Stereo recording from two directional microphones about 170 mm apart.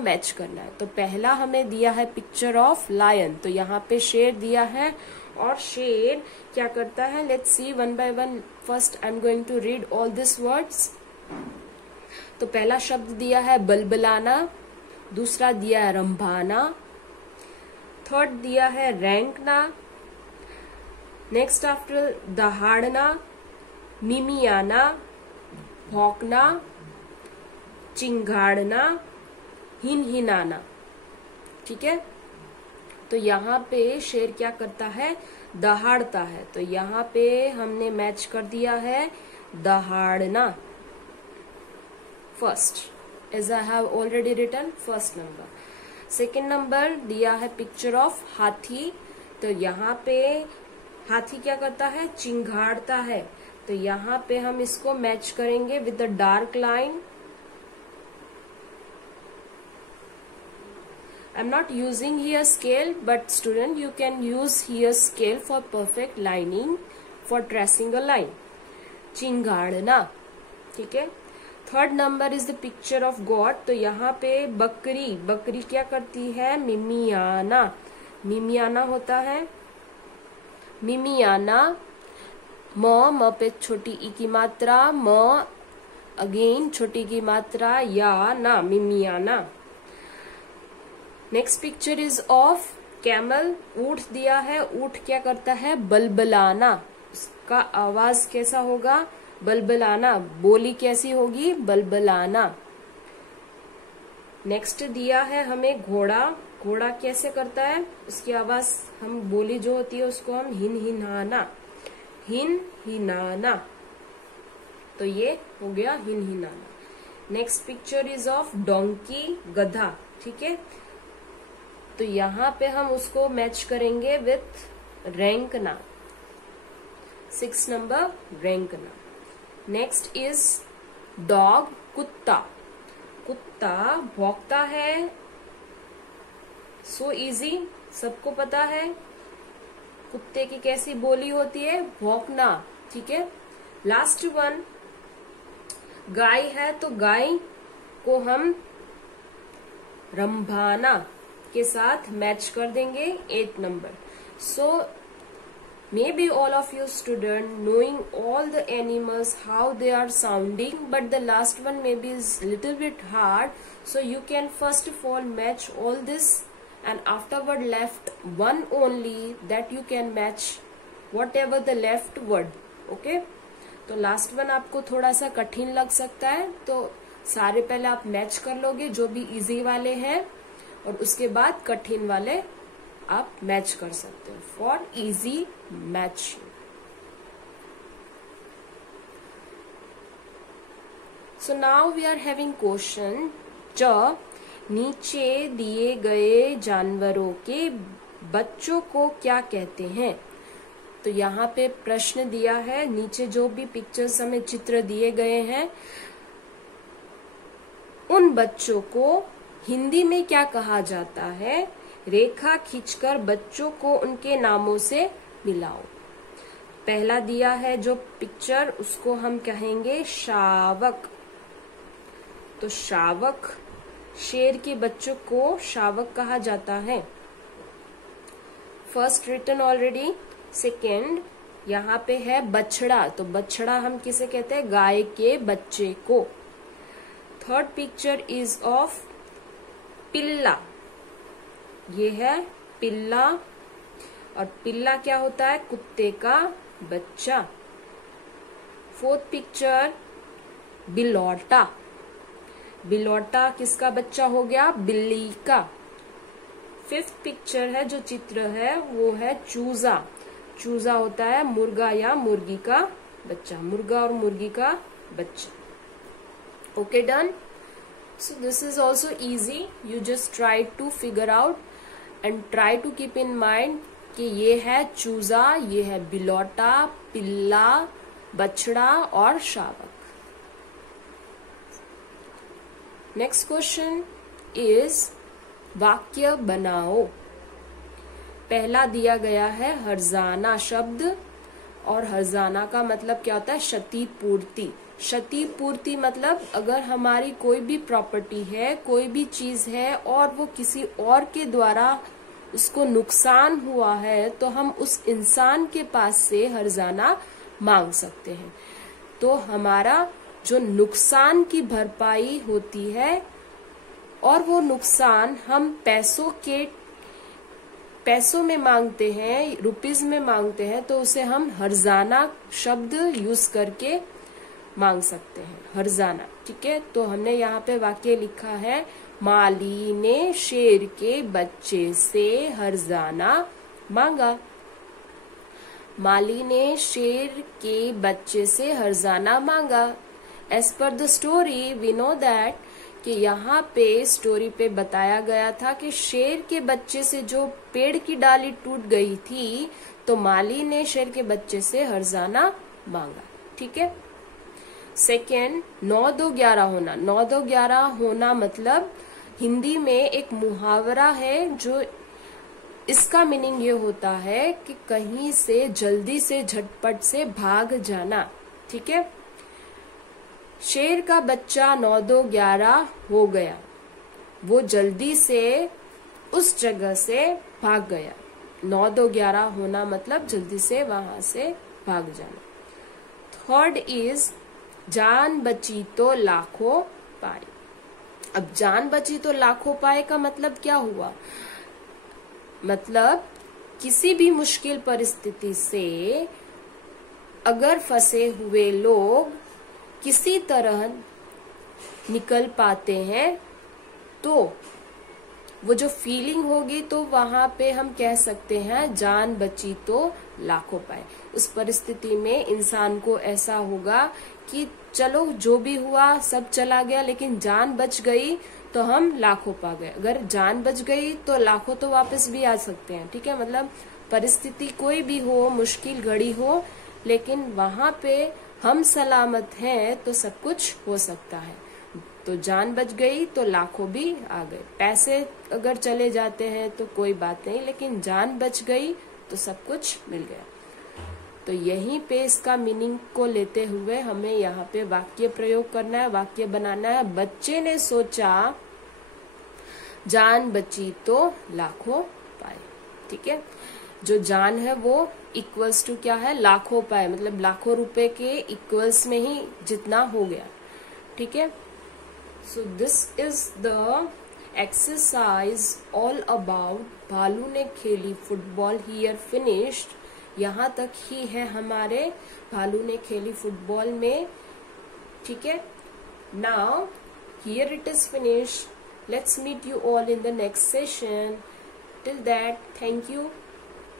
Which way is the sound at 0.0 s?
65° left (ahead or behind).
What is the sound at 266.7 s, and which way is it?
A woman's voice, 65° left (ahead or behind).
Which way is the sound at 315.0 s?
70° left (ahead or behind).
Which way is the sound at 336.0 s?
65° left (ahead or behind).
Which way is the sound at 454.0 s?
65° left (ahead or behind).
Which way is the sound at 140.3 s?
60° left (ahead or behind).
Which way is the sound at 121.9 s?
60° left (ahead or behind).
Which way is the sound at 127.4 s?
65° left (ahead or behind).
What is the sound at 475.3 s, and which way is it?
A woman's voice, 65° left (ahead or behind).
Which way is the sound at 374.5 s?
65° left (ahead or behind).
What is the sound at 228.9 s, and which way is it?
A woman's voice, 65° left (ahead or behind).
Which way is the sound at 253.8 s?
65° left (ahead or behind).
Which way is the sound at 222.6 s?
65° left (ahead or behind).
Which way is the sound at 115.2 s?
65° left (ahead or behind).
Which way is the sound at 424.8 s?
65° left (ahead or behind).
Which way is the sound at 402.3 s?
65° left (ahead or behind).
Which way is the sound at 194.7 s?
65° left (ahead or behind).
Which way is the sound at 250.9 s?
65° left (ahead or behind).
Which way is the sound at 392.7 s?
65° left (ahead or behind).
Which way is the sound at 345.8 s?
65° left (ahead or behind).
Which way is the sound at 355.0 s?
70° left (ahead or behind).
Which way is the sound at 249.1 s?
65° left (ahead or behind).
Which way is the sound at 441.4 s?
65° left (ahead or behind).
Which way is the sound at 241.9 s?
65° left (ahead or behind).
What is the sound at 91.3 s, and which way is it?
Speech, 70° left (ahead or behind).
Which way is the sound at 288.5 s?
65° left (ahead or behind).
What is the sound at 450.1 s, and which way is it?
A woman's voice, 65° left (ahead or behind).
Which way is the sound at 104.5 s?
60° left (ahead or behind).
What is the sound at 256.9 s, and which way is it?
A woman's voice, 65° left (ahead or behind).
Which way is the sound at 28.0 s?
70° left (ahead or behind).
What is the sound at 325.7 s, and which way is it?
A woman's voice, 65° left (ahead or behind).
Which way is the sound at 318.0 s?
65° left (ahead or behind).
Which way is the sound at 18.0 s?
65° left (ahead or behind).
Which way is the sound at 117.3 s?
65° left (ahead or behind).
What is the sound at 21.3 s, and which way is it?
A woman's voice, 70° left (ahead or behind).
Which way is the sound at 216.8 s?
65° left (ahead or behind).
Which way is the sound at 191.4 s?
70° left (ahead or behind).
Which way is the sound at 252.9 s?
65° left (ahead or behind).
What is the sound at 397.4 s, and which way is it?
Speech, 65° left (ahead or behind).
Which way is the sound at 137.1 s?
60° left (ahead or behind).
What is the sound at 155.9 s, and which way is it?
A woman's voice, 70° left (ahead or behind).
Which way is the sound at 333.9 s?
65° left (ahead or behind).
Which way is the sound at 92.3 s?
65° left (ahead or behind).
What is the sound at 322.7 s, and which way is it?
A woman's voice, 65° left (ahead or behind).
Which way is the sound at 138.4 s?
65° left (ahead or behind).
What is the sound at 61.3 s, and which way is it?
A woman's voice, 65° left (ahead or behind).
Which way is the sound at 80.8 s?
65° left (ahead or behind).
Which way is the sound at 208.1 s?
65° left (ahead or behind).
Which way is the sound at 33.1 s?
70° left (ahead or behind).